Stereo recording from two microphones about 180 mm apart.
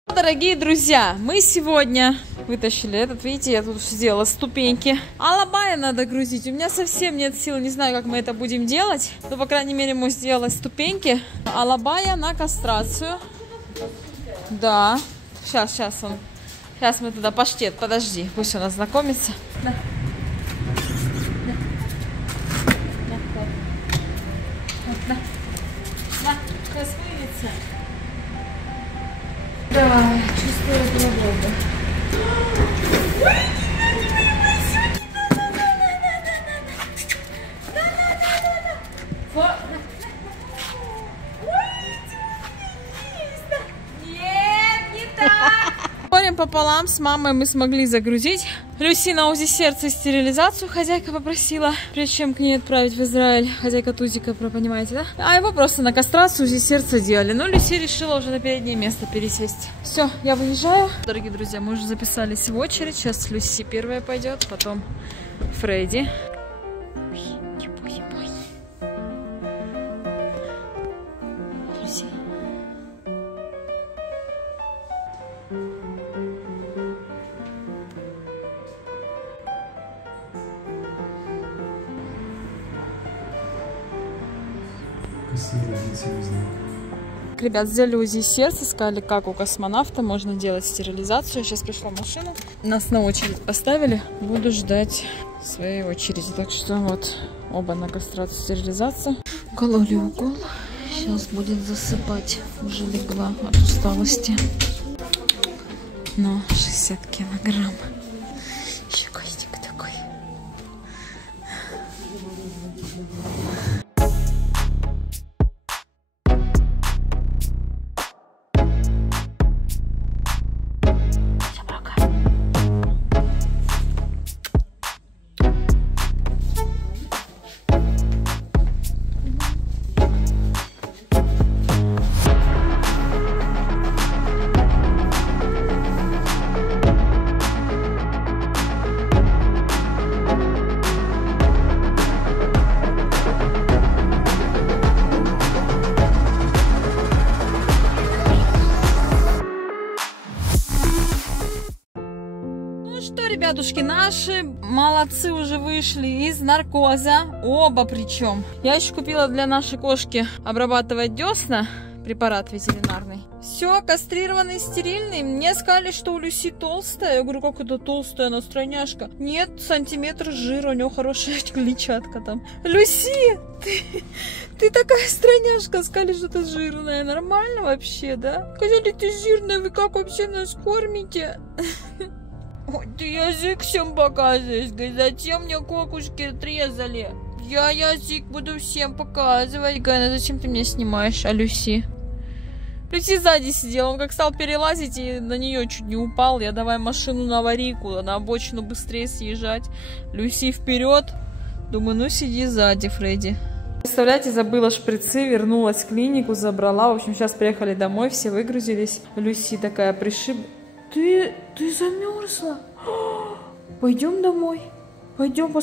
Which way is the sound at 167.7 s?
50° right (ahead or behind).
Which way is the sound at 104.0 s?
5° left (ahead or behind).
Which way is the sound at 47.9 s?
10° left (ahead or behind).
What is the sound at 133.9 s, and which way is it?
Music, centre (ahead or behind).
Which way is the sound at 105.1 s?
15° left (ahead or behind).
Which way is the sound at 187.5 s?
50° right (ahead or behind).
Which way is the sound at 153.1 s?
40° right (ahead or behind).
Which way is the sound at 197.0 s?
25° left (ahead or behind).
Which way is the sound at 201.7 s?
45° right (ahead or behind).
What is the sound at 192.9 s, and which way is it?
A woman's voice, 10° right (ahead or behind).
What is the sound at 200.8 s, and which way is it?
Speech, 35° right (ahead or behind).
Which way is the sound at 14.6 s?
20° left (ahead or behind).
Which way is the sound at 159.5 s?
5° left (ahead or behind).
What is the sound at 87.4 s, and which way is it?
A woman's voice, 25° left (ahead or behind).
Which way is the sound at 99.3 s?
5° left (ahead or behind).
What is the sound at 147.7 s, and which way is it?
Music, centre (ahead or behind).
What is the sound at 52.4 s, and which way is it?
A woman's voice, 30° left (ahead or behind).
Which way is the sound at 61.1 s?
Centre (ahead or behind).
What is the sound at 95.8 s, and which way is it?
Speech, 50° left (ahead or behind).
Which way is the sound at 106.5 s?
15° left (ahead or behind).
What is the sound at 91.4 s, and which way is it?
Speech, 50° left (ahead or behind).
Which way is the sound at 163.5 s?
50° right (ahead or behind).